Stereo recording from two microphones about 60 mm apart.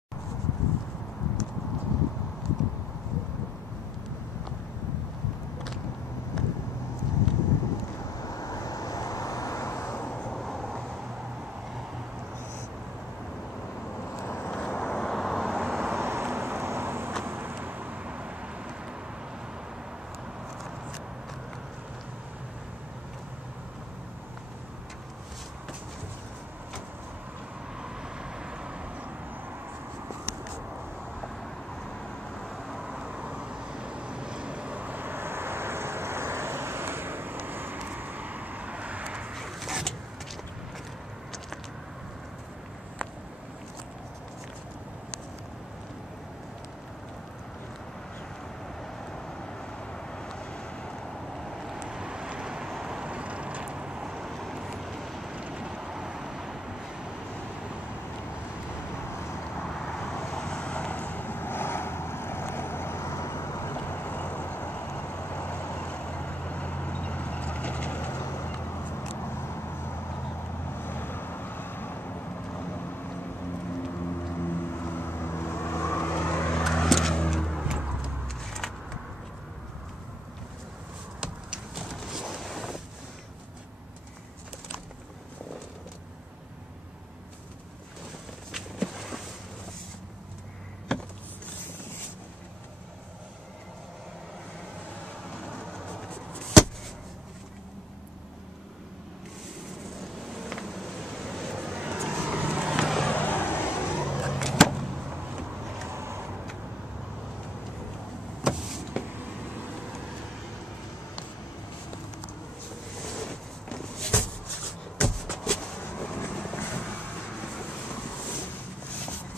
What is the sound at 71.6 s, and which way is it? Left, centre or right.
Vehicle, left.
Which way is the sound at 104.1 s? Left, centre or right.
Centre.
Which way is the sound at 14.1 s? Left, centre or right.
Left.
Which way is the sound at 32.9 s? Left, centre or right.
Right.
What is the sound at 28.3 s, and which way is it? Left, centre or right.
Vehicle, centre.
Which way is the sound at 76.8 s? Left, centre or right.
Centre.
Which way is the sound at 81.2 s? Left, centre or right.
Centre.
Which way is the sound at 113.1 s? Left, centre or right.
Centre.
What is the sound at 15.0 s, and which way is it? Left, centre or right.
Vehicle, centre.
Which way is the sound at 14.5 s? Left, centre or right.
Left.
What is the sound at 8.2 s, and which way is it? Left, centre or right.
Vehicle, left.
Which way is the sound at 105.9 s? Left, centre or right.
Right.